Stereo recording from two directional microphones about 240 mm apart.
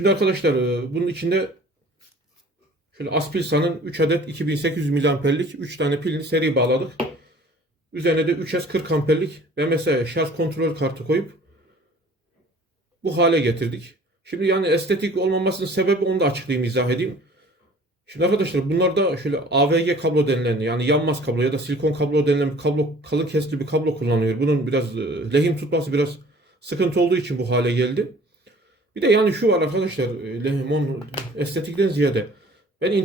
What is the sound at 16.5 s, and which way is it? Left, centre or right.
Speech, right.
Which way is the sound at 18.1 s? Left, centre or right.
Right.